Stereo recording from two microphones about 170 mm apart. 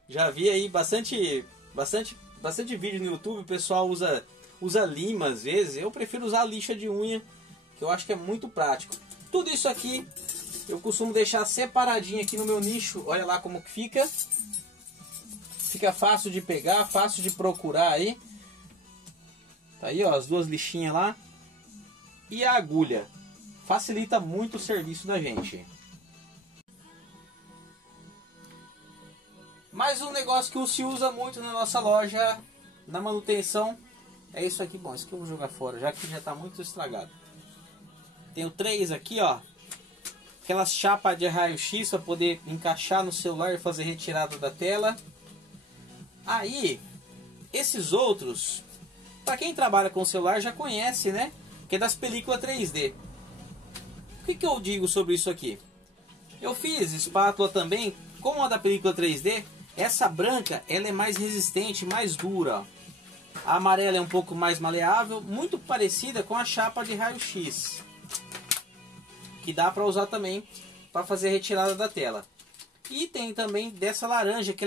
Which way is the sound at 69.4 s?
30° right (ahead or behind).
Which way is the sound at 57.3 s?
25° right (ahead or behind).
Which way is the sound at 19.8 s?
50° right (ahead or behind).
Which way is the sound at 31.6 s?
25° right (ahead or behind).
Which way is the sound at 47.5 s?
35° right (ahead or behind).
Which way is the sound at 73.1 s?
25° right (ahead or behind).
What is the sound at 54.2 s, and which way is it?
Speech, 35° right (ahead or behind).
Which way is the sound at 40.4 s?
40° right (ahead or behind).